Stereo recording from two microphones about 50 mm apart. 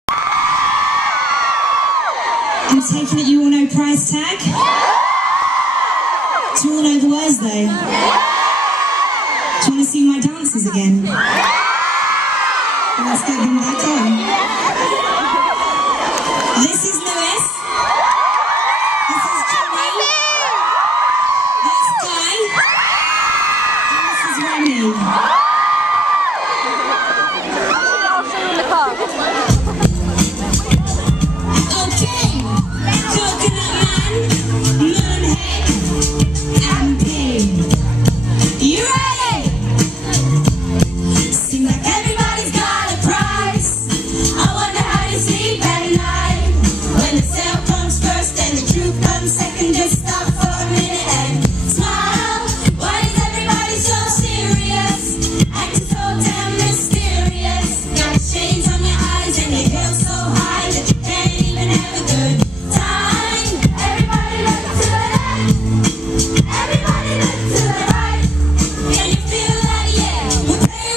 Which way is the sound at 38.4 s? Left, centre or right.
Centre.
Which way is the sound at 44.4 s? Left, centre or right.
Centre.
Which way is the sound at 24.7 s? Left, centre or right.
Centre.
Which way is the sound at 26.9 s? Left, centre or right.
Right.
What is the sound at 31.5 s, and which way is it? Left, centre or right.
Music, centre.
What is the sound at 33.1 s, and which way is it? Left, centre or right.
Music, centre.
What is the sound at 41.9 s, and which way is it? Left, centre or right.
Music, centre.